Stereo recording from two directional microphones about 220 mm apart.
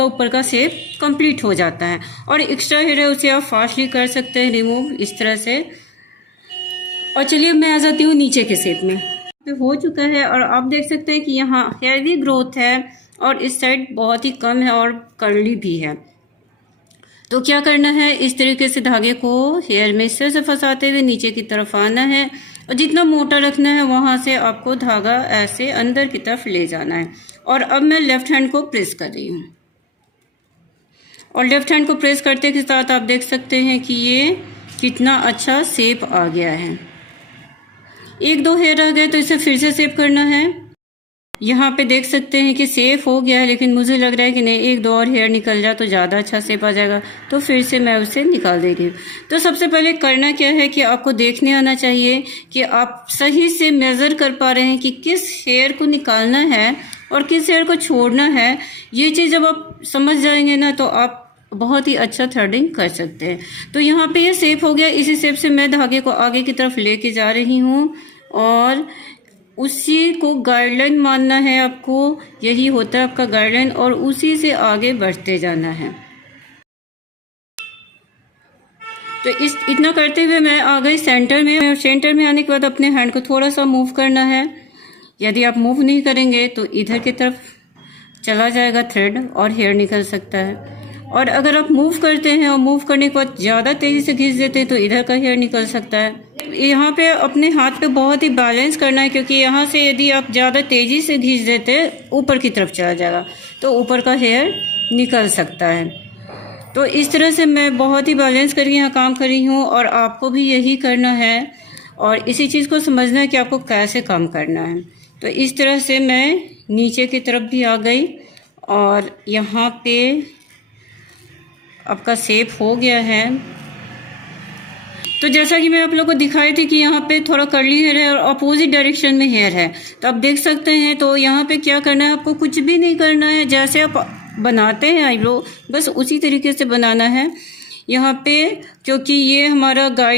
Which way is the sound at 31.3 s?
50° left (ahead or behind).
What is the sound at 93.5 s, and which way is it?
A woman's voice, 50° left (ahead or behind).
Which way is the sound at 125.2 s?
55° left (ahead or behind).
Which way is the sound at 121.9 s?
55° left (ahead or behind).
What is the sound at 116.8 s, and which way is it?
A woman's voice, 50° left (ahead or behind).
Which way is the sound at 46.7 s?
55° left (ahead or behind).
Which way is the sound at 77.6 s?
5° right (ahead or behind).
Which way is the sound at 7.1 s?
50° left (ahead or behind).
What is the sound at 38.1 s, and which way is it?
A woman's voice, 55° left (ahead or behind).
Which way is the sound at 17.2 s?
60° left (ahead or behind).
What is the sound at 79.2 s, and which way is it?
A woman's voice, 55° left (ahead or behind).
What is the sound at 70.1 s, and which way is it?
Speech, 55° left (ahead or behind).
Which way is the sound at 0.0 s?
55° left (ahead or behind).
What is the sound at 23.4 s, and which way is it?
A woman's voice, 55° left (ahead or behind).